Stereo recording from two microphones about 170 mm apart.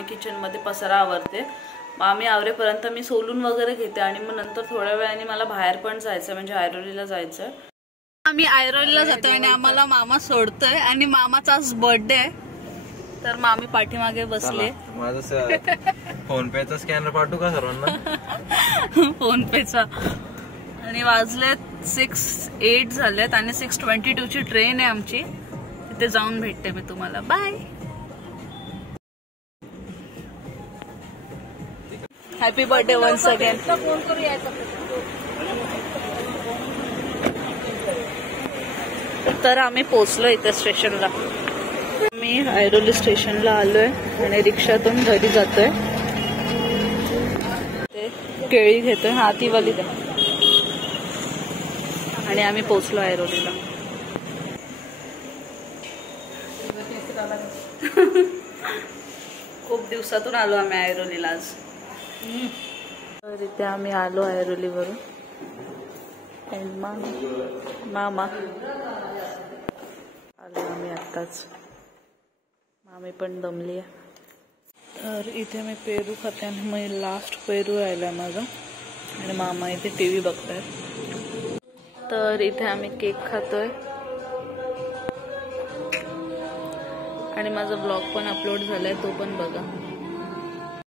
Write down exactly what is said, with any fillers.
Kitchen मध्ये पसारा आवरते, मग आम्ही आवरेपर्यंत मी सोलून वगैरे घेते आणि मग नंतर थोड्या वेळाने मला बाहेर पण जायचं म्हणजे ऐरोलीला जायचं। आम्ही ऐरोलीला जातोय आणि आम्हाला मामा सोडतोय आणि मामाचा आज बर्थडे आहे, तर मामी पाठीमागे बसले। माझा फोन पेचा स्कॅनर पाठवू का सर्वांना? फोन पेचा। आणि वाजलेत सिक्स एट झालेत आणि सिक्स ट्वेंटी टू ची ट्रेन आहे आमची, तिथे जाऊन भेटते मी तुम्हाला। Bye. Happy birthday once again. Phone करू यायचं। तर आम्ही पोहोचलो इथे स्टेशनला। मी ऐरोली स्टेशनला आलोय आणि रिक्षातून घरी जातोय। केळी घेतोय, हा ती वाली द्या। आणि आम्ही पोहोचलो ऐरोलीला। खूप दिवसातून आलो आम्ही ऐरोलीला आज। तर इथे आम्ही आलो ऐरोलीवरून। मामा आलो आम्ही आत्ताच, मामी पण दमली आहे। तर इथे मी पेरू खाते आणि मग लास्ट पेरू राहिलाय माझा आणि मामा इथे टीव्ही बघतायत। तर इथे आम्ही केक खातोय आणि माझा ब्लॉग पण अपलोड झालाय, तो पण बघा।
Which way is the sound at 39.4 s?
10° right (ahead or behind).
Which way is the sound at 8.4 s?
25° right (ahead or behind).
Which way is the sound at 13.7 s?
40° right (ahead or behind).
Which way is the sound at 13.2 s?
25° right (ahead or behind).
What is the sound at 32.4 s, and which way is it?
Speech, 15° left (ahead or behind).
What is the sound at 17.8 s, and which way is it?
Speech, 50° right (ahead or behind).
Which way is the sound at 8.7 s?
50° right (ahead or behind).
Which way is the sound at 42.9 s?
30° right (ahead or behind).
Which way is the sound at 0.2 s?
Centre (ahead or behind).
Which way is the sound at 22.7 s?
10° right (ahead or behind).